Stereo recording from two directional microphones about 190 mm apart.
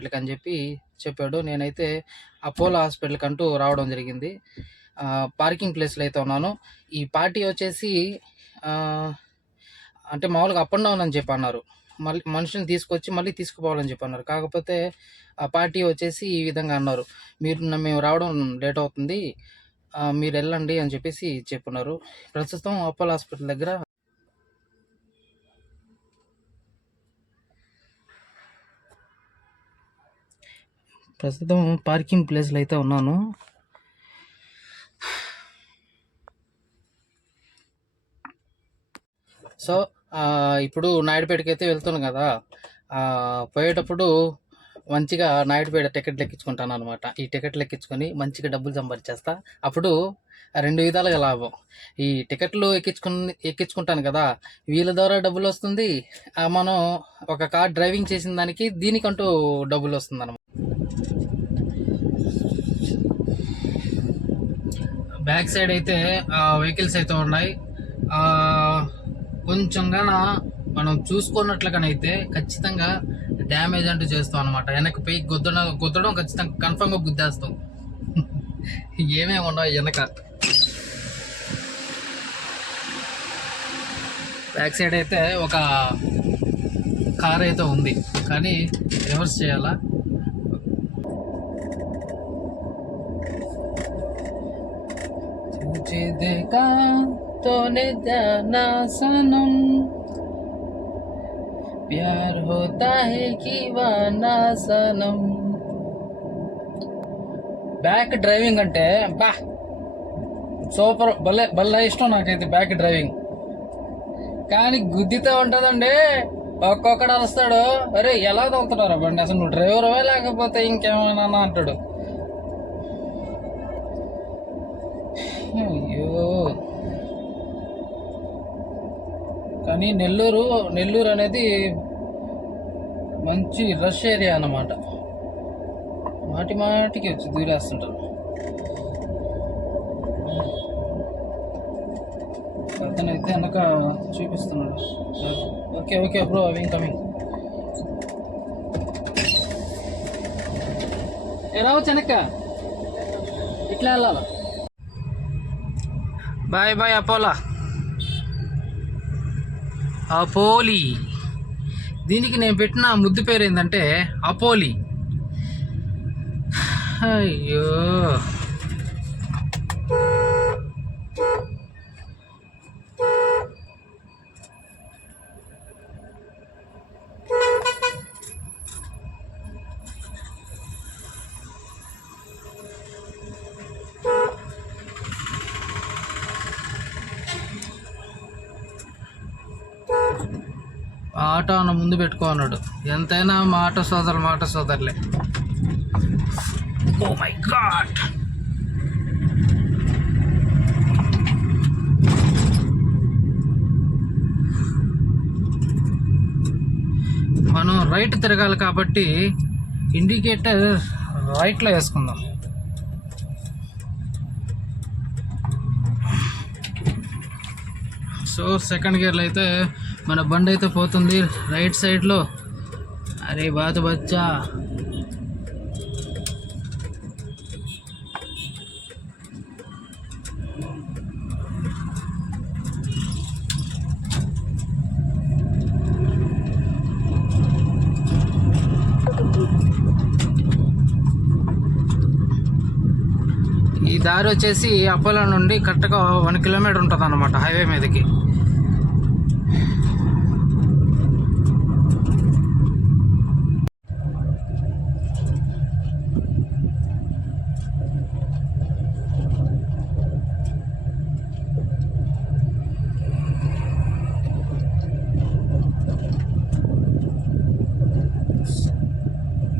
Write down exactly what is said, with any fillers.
అని చెప్పి చెప్పాడు. నేనైతే అపోలో హాస్పిటల్కి అంటూ రావడం జరిగింది. పార్కింగ్ ప్లేస్లో అయితే ఉన్నాను. ఈ పార్టీ వచ్చేసి అంటే మామూలుగా అప్ అండ్ డౌన్ అని చెప్పి అన్నారు. మళ్ళీ మనుషుని తీసుకొచ్చి మళ్ళీ తీసుకుపోవాలని చెప్పి అన్నారు. కాకపోతే ఆ పార్టీ వచ్చేసి ఈ విధంగా అన్నారు, మీరు మేము రావడం లేట్ అవుతుంది, మీరు వెళ్ళండి అని చెప్పేసి చెప్పున్నారు. ప్రస్తుతం అపోలో హాస్పిటల్ దగ్గర ప్రస్తుతం పార్కింగ్ ప్లేస్లో అయితే ఉన్నాను. సో ఇప్పుడు నాయుడుపేటకి అయితే వెళ్తున్నాను కదా, పోయేటప్పుడు మంచిగా నాయుడుపేట టికెట్లు ఎక్కించుకుంటాను అనమాట. ఈ టికెట్లు ఎక్కించుకొని మంచిగా డబ్బులు సంపాదించేస్తా. అప్పుడు రెండు విధాలుగా లాభం. ఈ టికెట్లు ఎక్కించుకుని ఎక్కించుకుంటాను కదా, వీళ్ళ ద్వారా డబ్బులు వస్తుంది, మనం ఒక కార్ డ్రైవింగ్ చేసిన దానికి దీనికంటూ డబ్బులు వస్తుంది అనమాట. బ్యాక్ సైడ్ అయితే వెహికల్స్ అయితే ఉన్నాయి. కొంచెంగా మనం చూసుకున్నట్లుగానైతే ఖచ్చితంగా డ్యామేజ్ అంటూ చేస్తాం అనమాట. వెనక్కి పోయి గుద్దడం గుద్దడం ఖచ్చితంగా కన్ఫర్మ్గా గుద్దేస్తాం. ఏమేమి ఉండవు వెనక. బ్యాక్ సైడ్ అయితే ఒక కార్ అయితే ఉంది, కానీ రివర్స్ చేయాలా. देखा तूने जाना सनम प्यार होता है दीवाना सनम. బ్యాక్ డ్రైవింగ్ అంటే బా సూపర్, భలే భలే ఇష్టం నాకైతే బ్యాక్ డ్రైవింగ్. కానీ గుద్దితే ఉంటుందండి, ఒక్కొక్కడు వస్తాడు, అరే ఎలా తోలుతున్నారా బండి, అసలు నువ్వు డ్రైవరే లేకపోతే ఇంకేమైనా అంటాడు. అయ్యో, కానీ నెల్లూరు నెల్లూరు అనేది మంచి రష్ ఏరియా అన్నమాట. మాటి మాటికి వచ్చి దూరేస్తుంటారు. అతనైతే వెనక చూపిస్తున్నాడు. ఓకే ఓకే బ్రో, అవి కమింగ్. రావచ్చు వెనక, ఇట్లా వెళ్ళాలా. Bye bye అపోలా అపోలి. దీనికి నేను పెట్టిన ముద్దు పేరు ఏంటంటే అపోలి. అయ్యో, ఆటో అన్న ముందు పెట్టుకోన్నాడు. ఎంతైనా మా ఆటో సోదరులు మాట సోదరులే. ఓ మై గాడ్, మనం రైట్ తిరగాలి కాబట్టి ఇండికేటర్ రైట్లో వేసుకుందాం. సో సెకండ్ గేర్లో అయితే మన బండి అయితే పోతుంది రైట్ సైడ్లో. అరే బాత్ బచ్చా, ఈ దారి వచ్చేసి అపోలో నుండి కరెక్ట్గా వన్ కిలోమీటర్ ఉంటుంది అన్నమాట హైవే మీదకి.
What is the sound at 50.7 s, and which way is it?
Speech, centre (ahead or behind).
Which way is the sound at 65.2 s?
5° left (ahead or behind).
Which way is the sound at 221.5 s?
5° right (ahead or behind).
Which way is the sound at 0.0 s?
Centre (ahead or behind).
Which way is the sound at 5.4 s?
5° left (ahead or behind).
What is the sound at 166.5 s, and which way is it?
Speech, 10° right (ahead or behind).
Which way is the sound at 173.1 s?
35° right (ahead or behind).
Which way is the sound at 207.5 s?
10° right (ahead or behind).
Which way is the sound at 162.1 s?
15° right (ahead or behind).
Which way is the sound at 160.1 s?
10° right (ahead or behind).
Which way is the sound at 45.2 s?
Centre (ahead or behind).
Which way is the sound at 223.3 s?
5° right (ahead or behind).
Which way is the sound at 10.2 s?
Centre (ahead or behind).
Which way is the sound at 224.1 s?
25° right (ahead or behind).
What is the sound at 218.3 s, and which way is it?
A man's voice, 5° right (ahead or behind).